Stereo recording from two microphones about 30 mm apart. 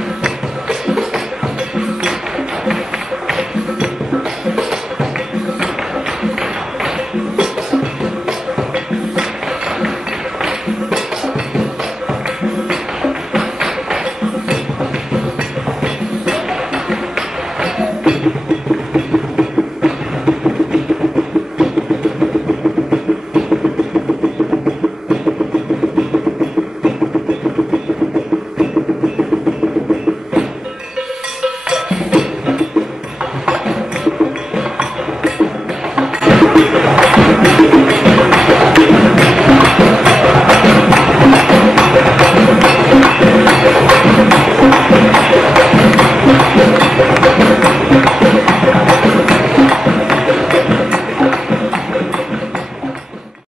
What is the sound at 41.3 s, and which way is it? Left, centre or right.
Wood block, centre.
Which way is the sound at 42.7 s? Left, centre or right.
Centre.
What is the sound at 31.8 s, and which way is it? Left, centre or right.
Music, centre.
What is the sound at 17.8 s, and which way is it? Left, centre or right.
Music, centre.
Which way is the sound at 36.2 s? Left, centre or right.
Centre.